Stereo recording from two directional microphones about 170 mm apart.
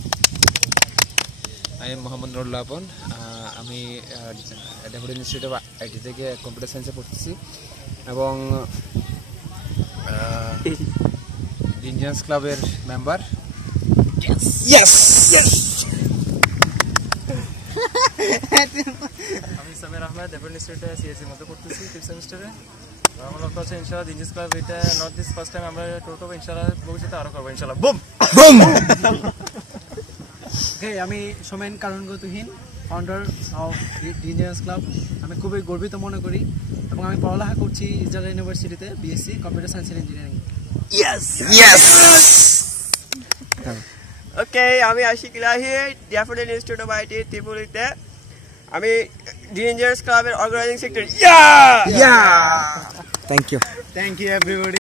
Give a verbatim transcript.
I am Mohammad Nurul Lapon. আমি Dhaka institute of IT থেকে computer সায়েন্সে পড়তেছি এবং ইন্ডিয়ান্স ক্লাবের মেম্বার। Yes. Yes. Yes. আমি সামির আহমেদ ঢাকা ইনস্টিটিউটে সিএসসি মধ্যে পড়তেছি ফিফথ সেমিস্টারে। আমার লক্ষ্য আছে ইনশাআল্লাহ ইন্ডিয়ান্স ক্লাব এটা নট দিস ফার্স্ট টাইম আমরা টোর করব, ইনশাআল্লাহ ভবিষ্যতে আরো করব ইনশাআল্লাহ। Boom boom. Okay, আমি Somen কারণগতহীন founder of Indians club. আমি খুবই গর্বিত মনে করি এবং আমি পড়ালেখা করছি ইসরায়েল ইউনিভার্সিটিতে BSc computer science and engineering. Yes. Yes. Okay, আমি আশিক ইলাহি ড্যাফোডিল ইনস্টিটিউট অফ আইটি ত্রিপুরাতে। আমি ইন্ডিয়ান্স ক্লাবের organising secretary. Yeah. Yeah. Thank you. Thank you everybody.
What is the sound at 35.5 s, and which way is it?
Speech, centre (ahead or behind).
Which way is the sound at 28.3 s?
25° right (ahead or behind).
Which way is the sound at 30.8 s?
Centre (ahead or behind).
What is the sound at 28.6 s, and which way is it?
Speech, 45° left (ahead or behind).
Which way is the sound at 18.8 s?
50° right (ahead or behind).